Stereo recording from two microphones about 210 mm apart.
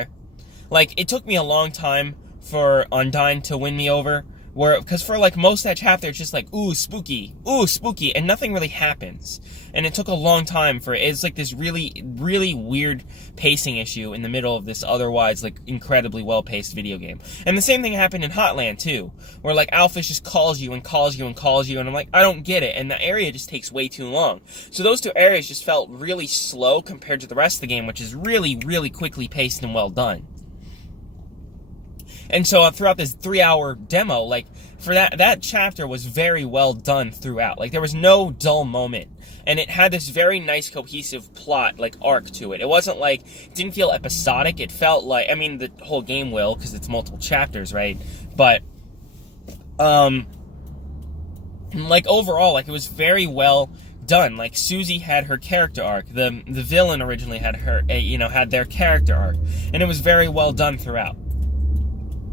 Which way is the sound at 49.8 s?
25° left (ahead or behind).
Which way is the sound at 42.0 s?
25° left (ahead or behind).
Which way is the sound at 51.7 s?
25° left (ahead or behind).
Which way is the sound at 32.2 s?
25° left (ahead or behind).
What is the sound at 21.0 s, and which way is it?
Speech, 30° left (ahead or behind).